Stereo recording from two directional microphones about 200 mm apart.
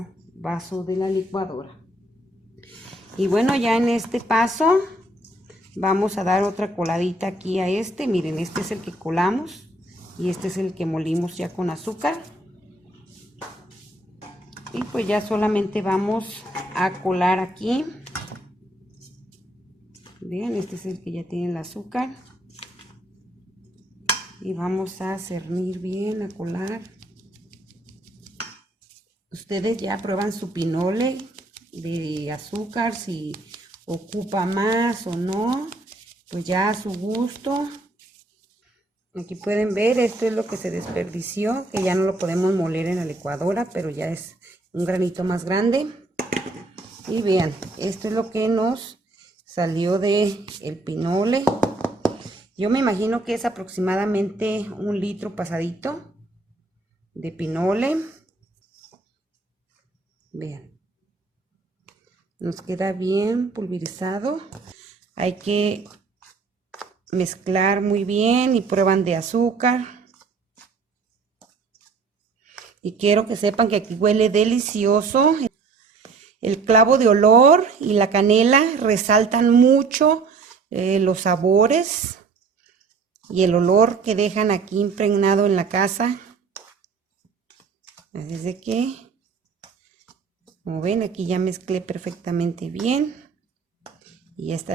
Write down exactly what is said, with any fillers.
vaso de la licuadora. Y bueno, ya en este paso vamos a dar otra coladita aquí a este. Miren, este es el que colamos y este es el que molimos ya con azúcar. Y pues ya solamente vamos a colar aquí. Vean, este es el que ya tiene el azúcar. Y vamos a cernir bien, a colar. Ustedes ya prueban su pinole de azúcar, si ocupa más o no, pues ya a su gusto. Aquí pueden ver, esto es lo que se desperdició, que ya no lo podemos moler en la licuadora, pero ya es un granito más grande. Y vean, esto es lo que nos salió de el pinole. Yo me imagino que es aproximadamente un litro pasadito de pinole. Vean, nos queda bien pulverizado. Hay que mezclar muy bien y prueban de azúcar. Y quiero que sepan que aquí huele delicioso. El clavo de olor y la canela resaltan mucho eh, los sabores y el olor que dejan aquí impregnado en la casa. Así es de que, como ven, aquí ya mezclé perfectamente bien. Y esta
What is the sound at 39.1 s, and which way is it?
Speech, 5° right (ahead or behind).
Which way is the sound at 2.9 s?
Centre (ahead or behind).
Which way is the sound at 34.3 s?
20° right (ahead or behind).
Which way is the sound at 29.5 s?
20° right (ahead or behind).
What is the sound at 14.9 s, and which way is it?
Speech, 5° left (ahead or behind).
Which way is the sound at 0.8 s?
20° left (ahead or behind).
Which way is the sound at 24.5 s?
Centre (ahead or behind).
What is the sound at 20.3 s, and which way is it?
Speech, 5° left (ahead or behind).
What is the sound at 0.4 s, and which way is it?
Speech, centre (ahead or behind).